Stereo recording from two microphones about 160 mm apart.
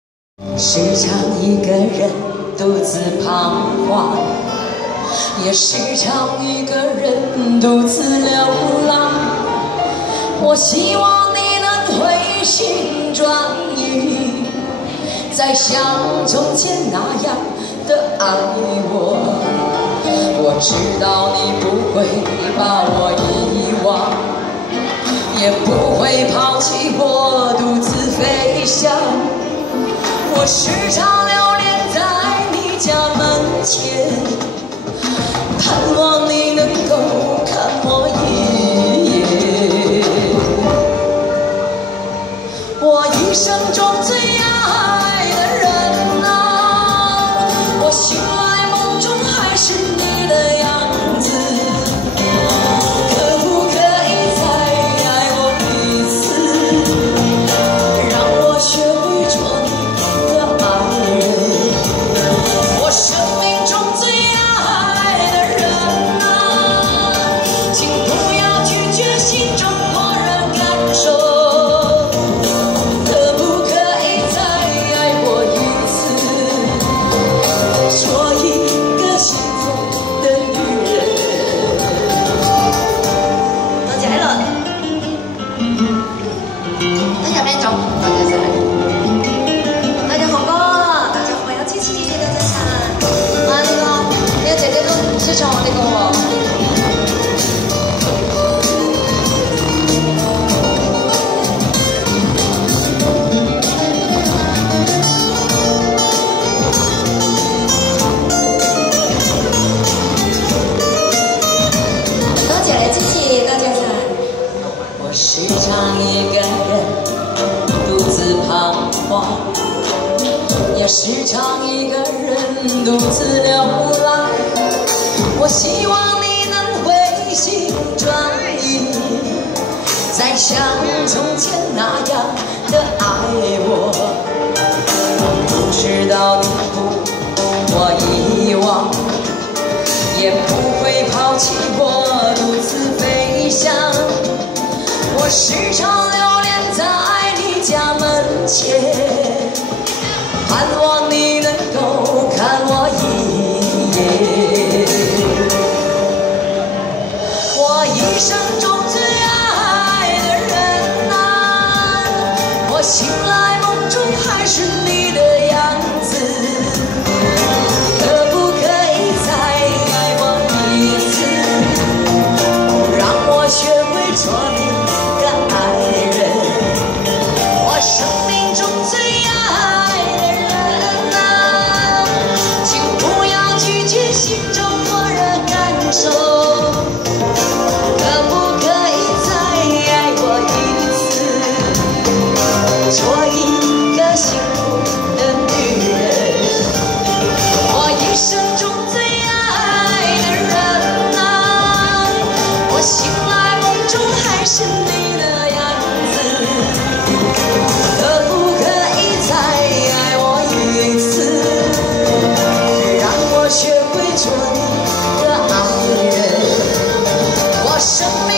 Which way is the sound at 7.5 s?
30° left (ahead or behind).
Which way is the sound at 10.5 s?
30° left (ahead or behind).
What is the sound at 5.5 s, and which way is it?
Music, 25° left (ahead or behind).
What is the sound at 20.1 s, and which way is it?
Music, 30° left (ahead or behind).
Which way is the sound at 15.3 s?
30° left (ahead or behind).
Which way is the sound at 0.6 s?
25° left (ahead or behind).